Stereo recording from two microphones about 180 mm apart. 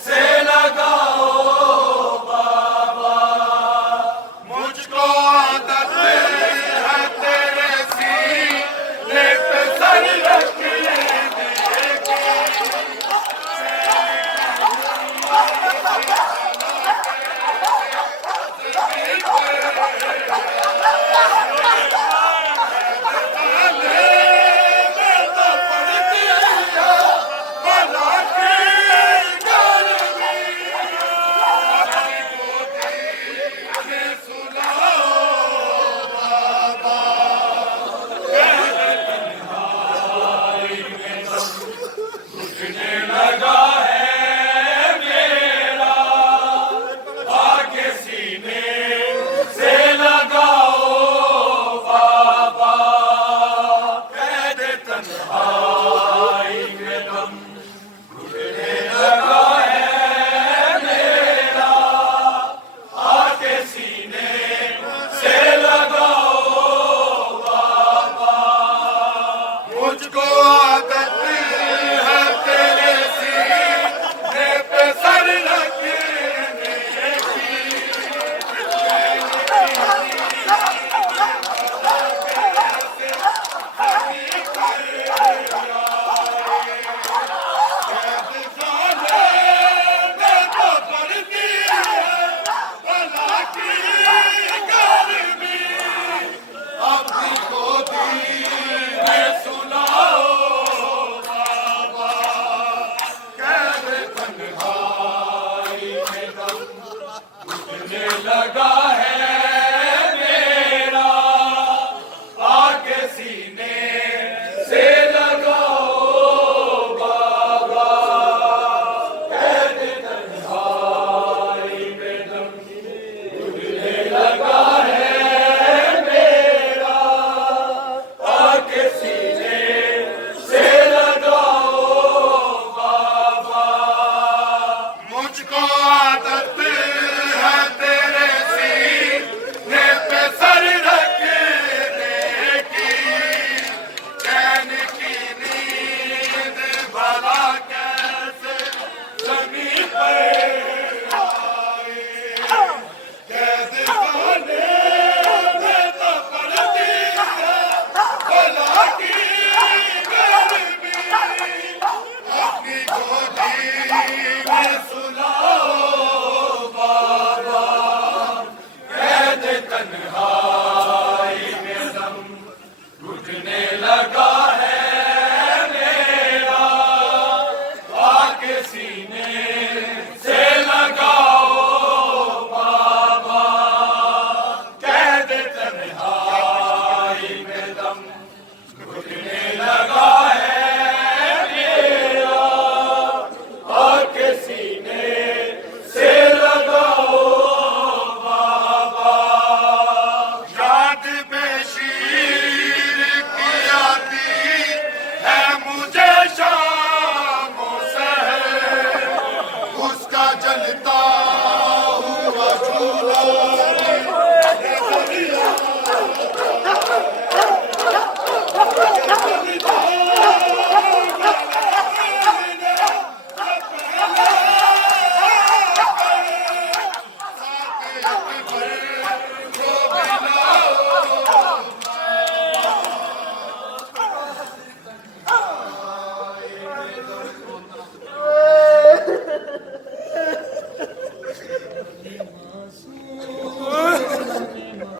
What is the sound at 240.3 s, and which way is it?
Chuckle, 25° left (ahead or behind).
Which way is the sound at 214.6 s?
50° right (ahead or behind).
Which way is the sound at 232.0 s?
25° left (ahead or behind).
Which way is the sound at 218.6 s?
10° left (ahead or behind).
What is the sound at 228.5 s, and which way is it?
Mantra, 60° right (ahead or behind).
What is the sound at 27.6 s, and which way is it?
Battle cry, 15° right (ahead or behind).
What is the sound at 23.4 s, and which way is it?
Choir, 55° right (ahead or behind).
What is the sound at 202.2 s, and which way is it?
Chant, centre (ahead or behind).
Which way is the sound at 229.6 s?
60° right (ahead or behind).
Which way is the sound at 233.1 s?
45° right (ahead or behind).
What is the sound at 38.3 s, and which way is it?
Chatter, 35° right (ahead or behind).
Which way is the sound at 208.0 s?
10° right (ahead or behind).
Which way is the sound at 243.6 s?
Centre (ahead or behind).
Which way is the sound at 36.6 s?
50° right (ahead or behind).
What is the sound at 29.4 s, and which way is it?
Crowd, 25° right (ahead or behind).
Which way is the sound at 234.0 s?
40° right (ahead or behind).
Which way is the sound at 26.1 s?
35° right (ahead or behind).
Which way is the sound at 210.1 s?
20° right (ahead or behind).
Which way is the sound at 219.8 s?
45° right (ahead or behind).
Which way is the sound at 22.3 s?
35° right (ahead or behind).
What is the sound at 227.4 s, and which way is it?
Chatter, 50° right (ahead or behind).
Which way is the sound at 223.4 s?
45° right (ahead or behind).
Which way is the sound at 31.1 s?
35° right (ahead or behind).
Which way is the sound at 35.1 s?
25° right (ahead or behind).